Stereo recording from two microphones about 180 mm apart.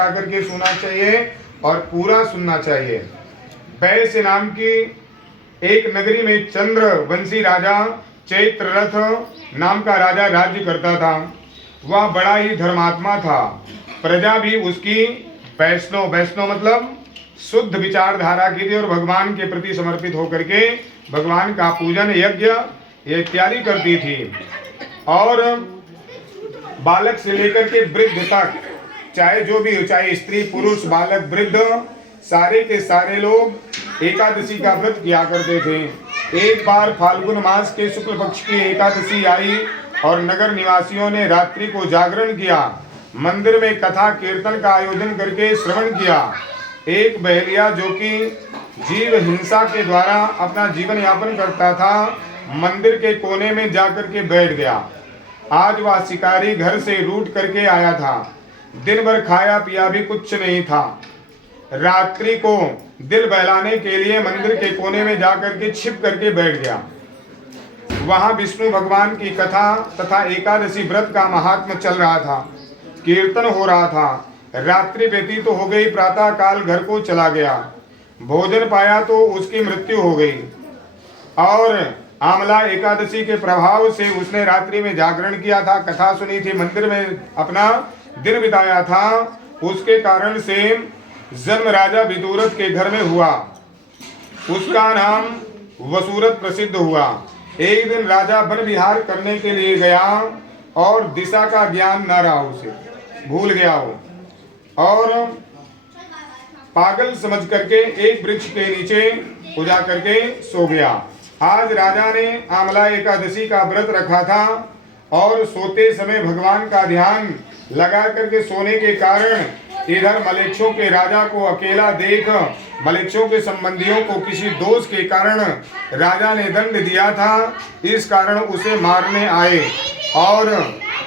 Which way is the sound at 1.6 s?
30° left (ahead or behind).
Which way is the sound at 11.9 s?
5° left (ahead or behind).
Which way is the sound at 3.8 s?
25° left (ahead or behind).